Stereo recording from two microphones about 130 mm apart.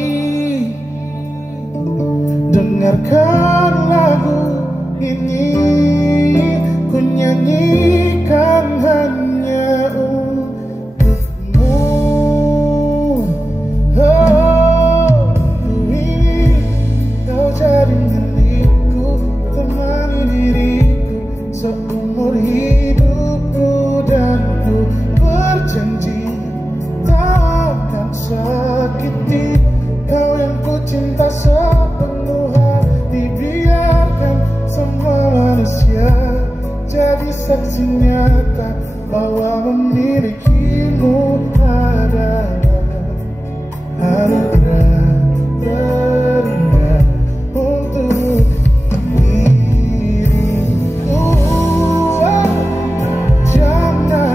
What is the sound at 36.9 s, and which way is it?
Music, 60° left (ahead or behind).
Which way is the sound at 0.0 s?
25° left (ahead or behind).